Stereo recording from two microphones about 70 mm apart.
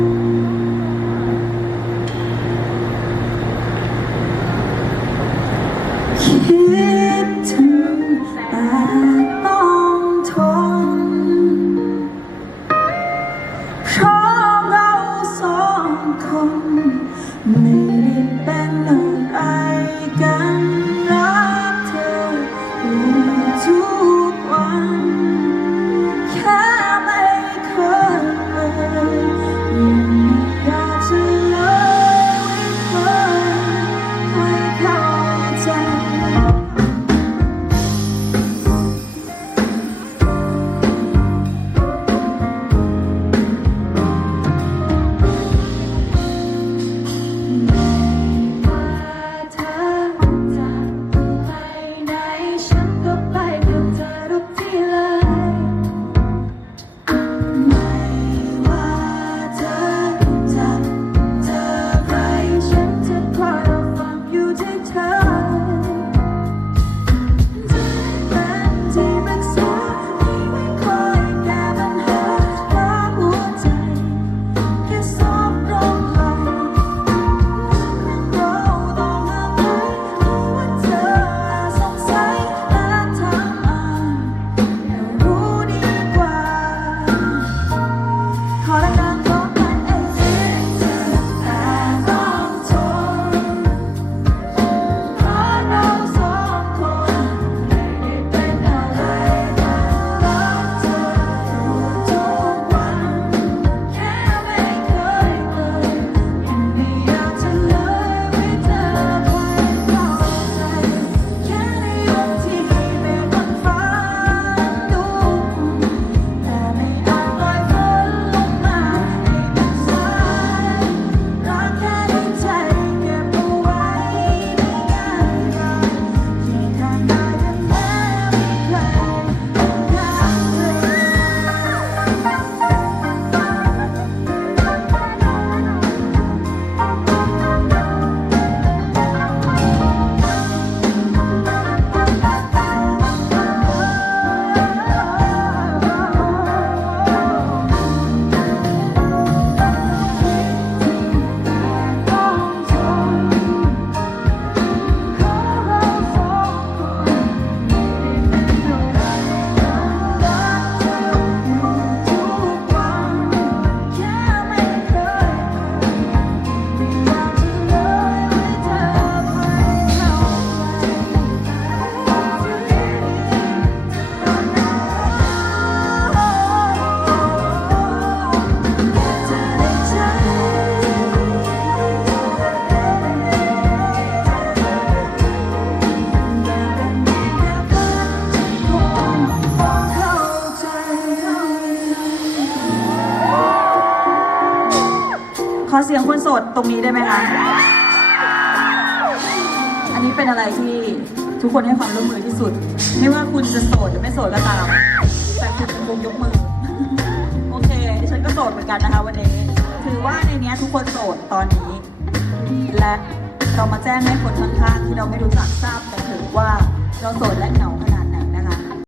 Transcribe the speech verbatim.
ขอเสียงคนโสดตรงนี้ได้ไหมคะอันนี้เป็นอะไรที่ทุกคนให้ความร่วมมือที่สุดไม่ว่าคุณจะโสดหรือไม่โสดก็ตามแต่คุณจะคงยกมือโอเคฉันก็โสดเหมือนกันนะคะวันนี้ถือว่าในนี้ทุกคนโสดตอนนี้และเรามาแจ้งให้คนข้างๆที่เราไม่รู้จักทราบกันเถอะว่าเราโสดและเหงาขนาดไหนนะคะ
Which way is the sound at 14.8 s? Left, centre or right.
Right.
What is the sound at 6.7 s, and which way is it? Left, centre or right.
Music, right.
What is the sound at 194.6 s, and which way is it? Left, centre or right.
Music, right.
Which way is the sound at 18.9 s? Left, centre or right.
Right.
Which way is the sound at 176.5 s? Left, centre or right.
Right.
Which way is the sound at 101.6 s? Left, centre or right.
Right.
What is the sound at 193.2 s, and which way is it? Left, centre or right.
Music, right.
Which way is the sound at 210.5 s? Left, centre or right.
Right.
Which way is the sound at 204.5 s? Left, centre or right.
Right.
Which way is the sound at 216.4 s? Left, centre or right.
Right.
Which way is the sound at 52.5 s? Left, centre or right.
Right.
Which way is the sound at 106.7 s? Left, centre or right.
Right.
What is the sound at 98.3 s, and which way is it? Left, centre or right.
Music, right.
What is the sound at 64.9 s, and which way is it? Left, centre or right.
Music, right.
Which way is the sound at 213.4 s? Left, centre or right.
Right.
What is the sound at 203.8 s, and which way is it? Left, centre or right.
Speech, centre.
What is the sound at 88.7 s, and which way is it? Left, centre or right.
Music, right.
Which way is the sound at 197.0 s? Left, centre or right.
Right.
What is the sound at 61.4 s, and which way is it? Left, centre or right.
Music, right.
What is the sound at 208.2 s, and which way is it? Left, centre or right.
Music, right.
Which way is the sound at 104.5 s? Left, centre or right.
Right.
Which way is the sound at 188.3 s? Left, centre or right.
Right.